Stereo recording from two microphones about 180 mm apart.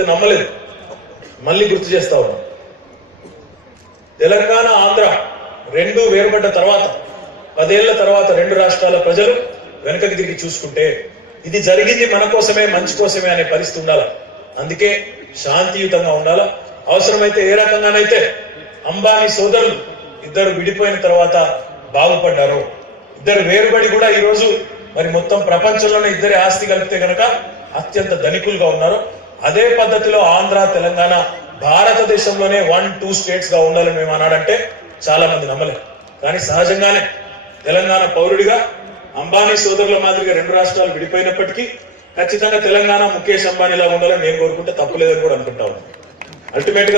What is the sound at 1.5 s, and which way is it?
A man's voice, 55° left (ahead or behind).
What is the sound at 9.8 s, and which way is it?
A man's voice, 55° left (ahead or behind).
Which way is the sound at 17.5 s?
55° left (ahead or behind).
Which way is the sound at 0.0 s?
55° left (ahead or behind).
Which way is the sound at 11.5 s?
55° left (ahead or behind).